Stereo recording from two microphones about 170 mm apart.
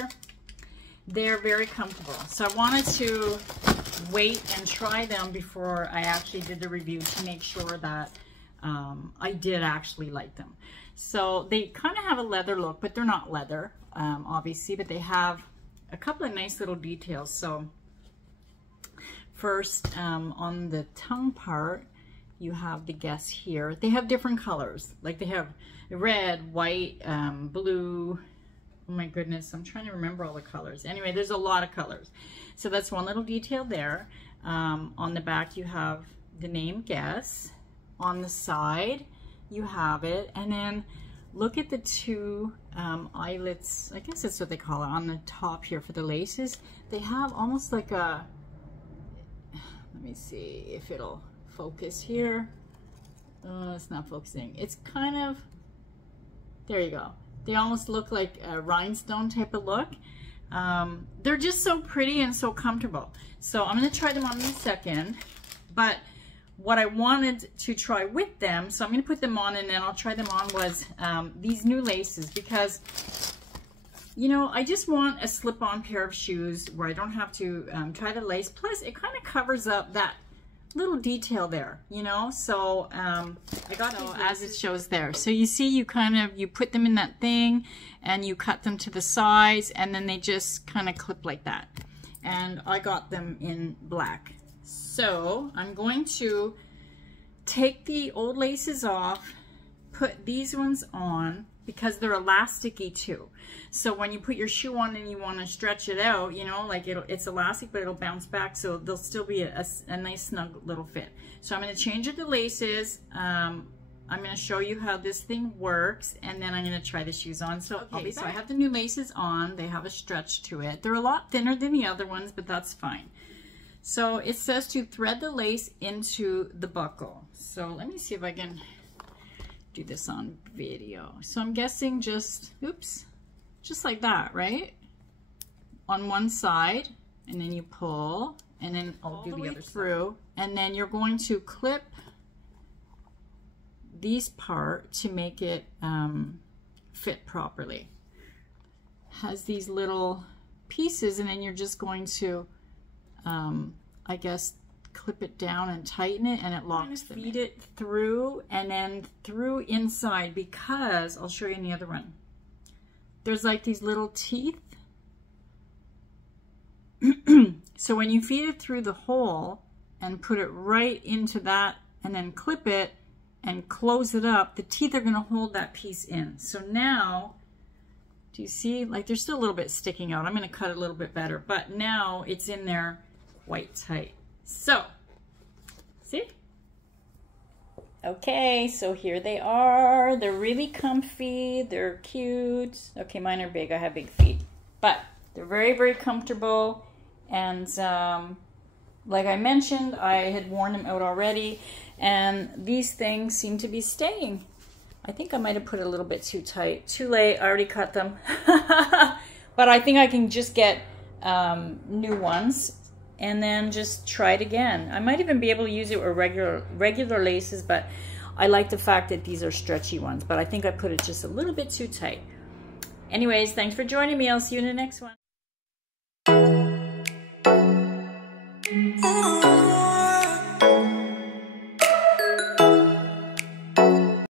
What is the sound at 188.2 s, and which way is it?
Speech, 15° left (ahead or behind).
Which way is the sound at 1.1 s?
15° left (ahead or behind).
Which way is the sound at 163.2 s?
15° left (ahead or behind).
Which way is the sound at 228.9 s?
Centre (ahead or behind).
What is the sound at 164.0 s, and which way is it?
A woman's voice, 20° left (ahead or behind).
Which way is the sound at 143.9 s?
25° left (ahead or behind).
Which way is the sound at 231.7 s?
Centre (ahead or behind).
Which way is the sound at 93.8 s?
10° left (ahead or behind).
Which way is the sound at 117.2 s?
15° left (ahead or behind).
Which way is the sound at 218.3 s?
15° left (ahead or behind).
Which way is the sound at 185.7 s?
10° left (ahead or behind).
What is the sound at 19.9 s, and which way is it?
Speech, 10° left (ahead or behind).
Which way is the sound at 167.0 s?
10° left (ahead or behind).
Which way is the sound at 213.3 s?
5° left (ahead or behind).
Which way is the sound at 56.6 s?
30° left (ahead or behind).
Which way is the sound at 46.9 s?
15° left (ahead or behind).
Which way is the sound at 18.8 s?
10° left (ahead or behind).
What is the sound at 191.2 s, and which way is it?
Speech, 10° left (ahead or behind).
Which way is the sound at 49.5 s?
20° left (ahead or behind).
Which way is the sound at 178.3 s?
5° left (ahead or behind).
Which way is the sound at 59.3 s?
15° left (ahead or behind).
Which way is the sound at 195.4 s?
15° left (ahead or behind).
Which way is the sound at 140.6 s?
25° left (ahead or behind).